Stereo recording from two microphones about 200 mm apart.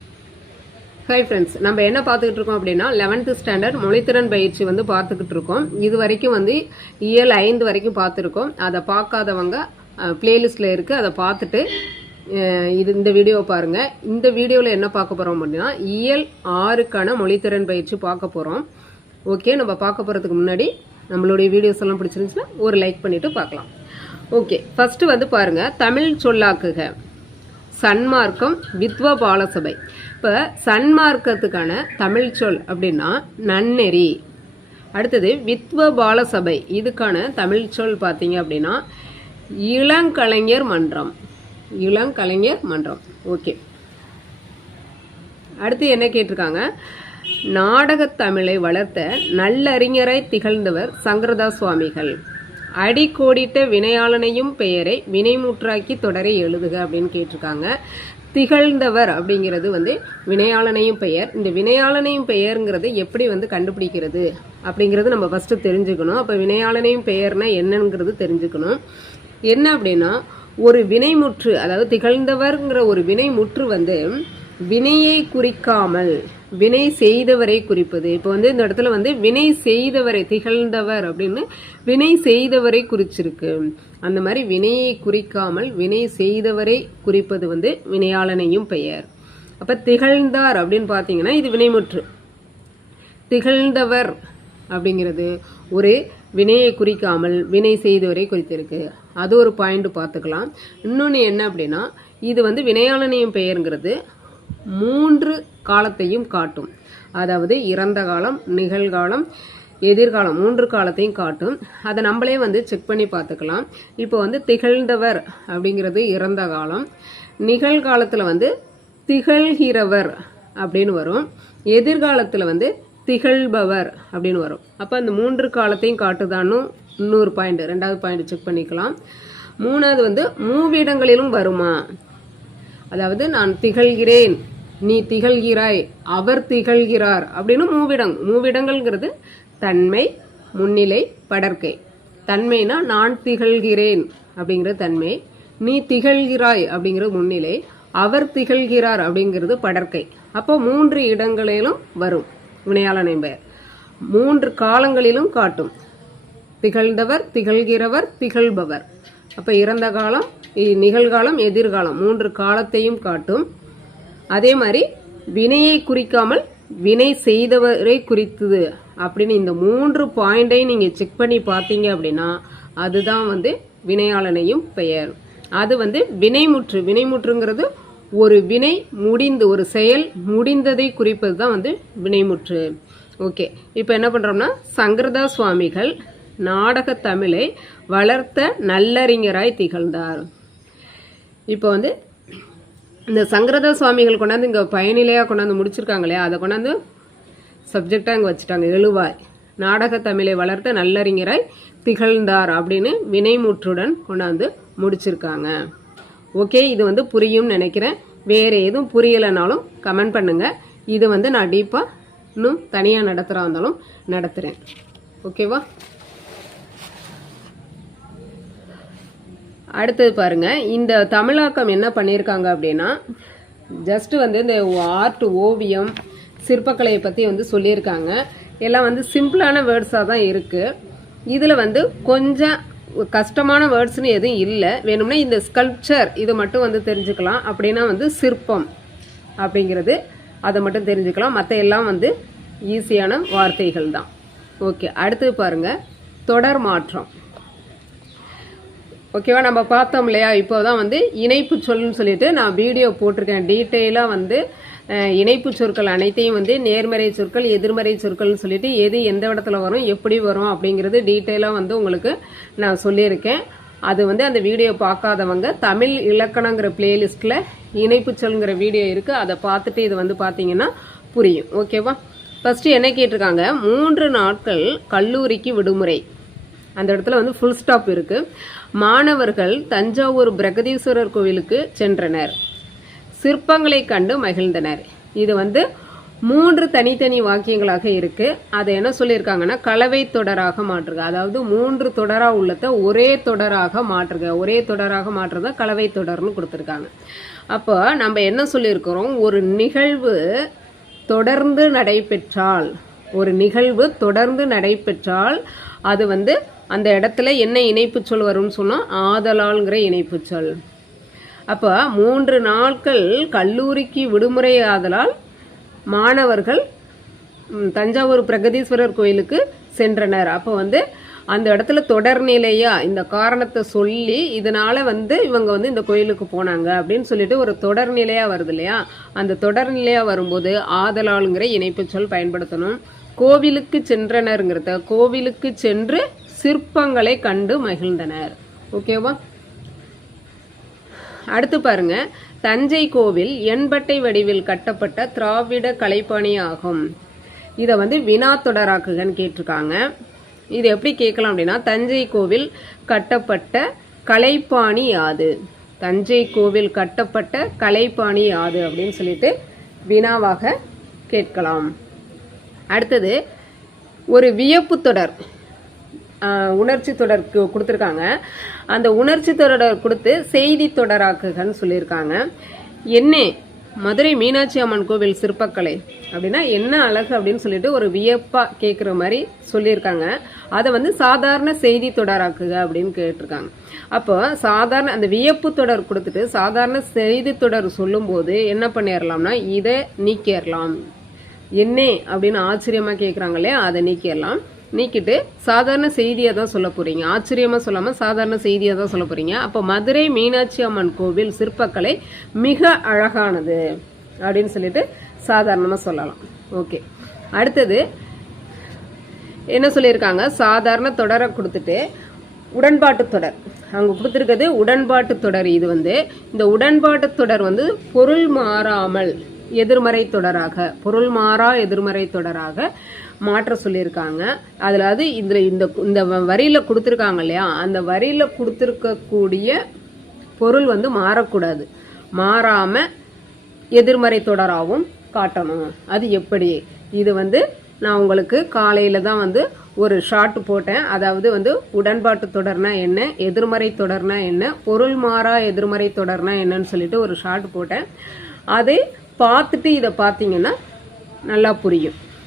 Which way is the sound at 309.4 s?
5° right (ahead or behind).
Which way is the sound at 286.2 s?
10° right (ahead or behind).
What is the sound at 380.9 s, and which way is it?
A woman's voice, 10° right (ahead or behind).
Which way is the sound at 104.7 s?
20° right (ahead or behind).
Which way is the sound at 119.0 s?
15° right (ahead or behind).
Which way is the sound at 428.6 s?
15° right (ahead or behind).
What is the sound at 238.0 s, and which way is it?
A woman's voice, centre (ahead or behind).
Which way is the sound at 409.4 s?
5° right (ahead or behind).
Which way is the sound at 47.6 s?
5° right (ahead or behind).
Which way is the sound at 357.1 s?
5° right (ahead or behind).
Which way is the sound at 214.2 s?
15° right (ahead or behind).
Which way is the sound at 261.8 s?
10° right (ahead or behind).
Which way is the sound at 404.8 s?
10° right (ahead or behind).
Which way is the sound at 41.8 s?
20° right (ahead or behind).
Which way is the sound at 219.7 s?
5° right (ahead or behind).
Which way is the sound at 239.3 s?
10° right (ahead or behind).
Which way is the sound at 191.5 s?
15° right (ahead or behind).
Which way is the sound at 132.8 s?
15° right (ahead or behind).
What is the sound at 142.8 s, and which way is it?
A woman's voice, 10° right (ahead or behind).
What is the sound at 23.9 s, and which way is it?
A woman's voice, centre (ahead or behind).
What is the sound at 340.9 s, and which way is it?
A woman's voice, centre (ahead or behind).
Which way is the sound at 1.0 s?
15° right (ahead or behind).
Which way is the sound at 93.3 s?
5° right (ahead or behind).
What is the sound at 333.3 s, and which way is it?
A woman's voice, 5° right (ahead or behind).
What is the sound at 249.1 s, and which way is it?
A woman's voice, 10° right (ahead or behind).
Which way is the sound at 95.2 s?
15° right (ahead or behind).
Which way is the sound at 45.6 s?
10° right (ahead or behind).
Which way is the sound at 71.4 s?
5° right (ahead or behind).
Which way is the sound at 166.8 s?
10° right (ahead or behind).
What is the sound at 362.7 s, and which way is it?
A woman's voice, 10° right (ahead or behind).